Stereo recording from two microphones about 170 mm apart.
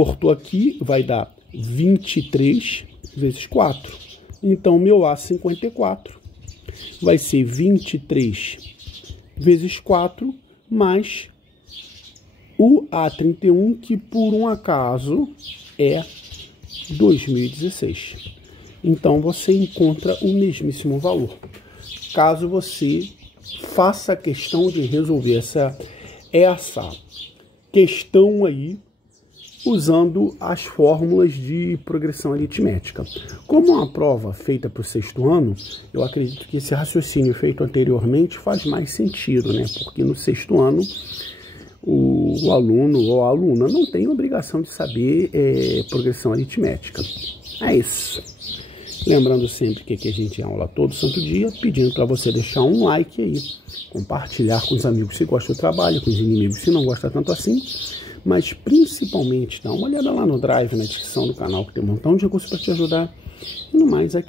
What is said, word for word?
Cortou aqui, vai dar vinte e três vezes quatro. Então, meu A cinquenta e quatro vai ser vinte e três vezes quatro, mais o A trinta e um, que por um acaso é dois mil e dezesseis. Então, você encontra o mesmíssimo valor. Caso você faça a questão de resolver essa, essa questão aí, usando as fórmulas de progressão aritmética. Como é uma prova feita para o sexto ano, eu acredito que esse raciocínio feito anteriormente faz mais sentido, né? Porque no sexto ano, o, o aluno ou a aluna não tem obrigação de saber é, progressão aritmética. É isso. Lembrando sempre que aqui a gente tem aula todo santo dia, pedindo para você deixar um like aí, compartilhar com os amigos se gosta do trabalho, com os inimigos se não gosta tanto assim, mas principalmente dá uma olhada lá no Drive, na descrição do canal, que tem um montão de recursos para te ajudar. E no mais, aqui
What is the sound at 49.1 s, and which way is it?
Speech, 35° left (ahead or behind).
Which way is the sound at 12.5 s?
30° left (ahead or behind).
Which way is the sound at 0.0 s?
30° left (ahead or behind).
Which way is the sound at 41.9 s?
25° left (ahead or behind).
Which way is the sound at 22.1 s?
25° left (ahead or behind).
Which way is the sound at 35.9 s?
30° left (ahead or behind).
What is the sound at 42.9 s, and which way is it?
Speech, 15° left (ahead or behind).